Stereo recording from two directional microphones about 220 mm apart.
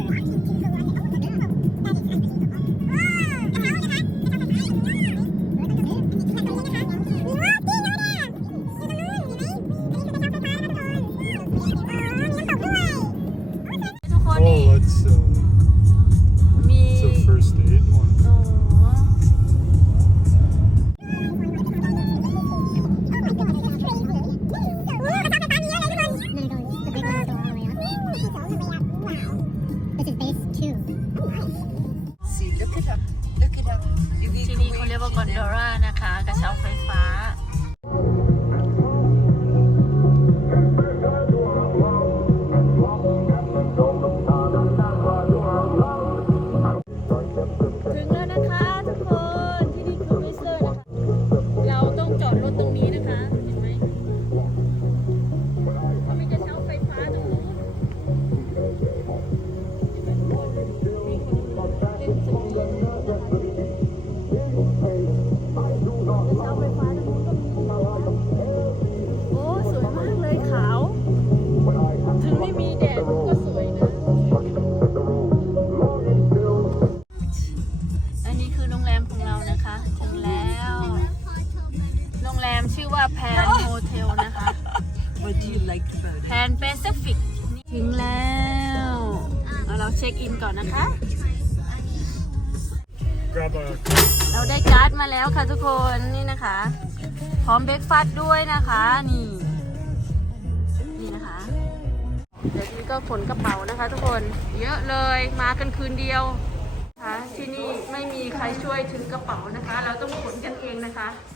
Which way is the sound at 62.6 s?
25° left (ahead or behind).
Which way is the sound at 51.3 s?
25° left (ahead or behind).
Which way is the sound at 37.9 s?
40° left (ahead or behind).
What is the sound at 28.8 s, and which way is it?
Music, 10° right (ahead or behind).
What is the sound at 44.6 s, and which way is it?
Music, 15° left (ahead or behind).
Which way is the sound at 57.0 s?
45° left (ahead or behind).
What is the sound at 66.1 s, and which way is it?
Music, 20° left (ahead or behind).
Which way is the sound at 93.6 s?
Centre (ahead or behind).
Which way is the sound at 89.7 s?
Centre (ahead or behind).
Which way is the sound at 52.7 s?
45° left (ahead or behind).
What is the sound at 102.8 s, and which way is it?
A woman's voice, 15° left (ahead or behind).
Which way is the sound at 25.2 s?
5° right (ahead or behind).